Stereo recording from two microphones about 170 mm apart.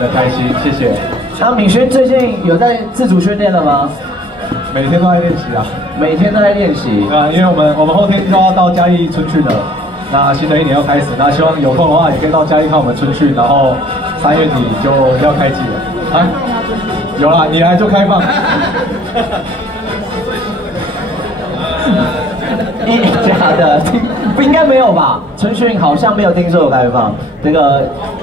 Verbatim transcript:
开心，谢谢。那敏勋最近有在自主训练了吗？每天都在练习啊，每天都在练习。啊，因为我们我们后天就要到嘉义春训了，那新的一年要开始，那希望有空的话也可以到嘉义看我们春训，然后三月底就要开季了。啊，有啦，你来就开放。一假的，不应该没有吧？春训好像没有听说有开放这个。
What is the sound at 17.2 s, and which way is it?
A man's voice, 30° right (ahead or behind).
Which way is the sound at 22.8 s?
35° right (ahead or behind).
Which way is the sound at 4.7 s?
30° right (ahead or behind).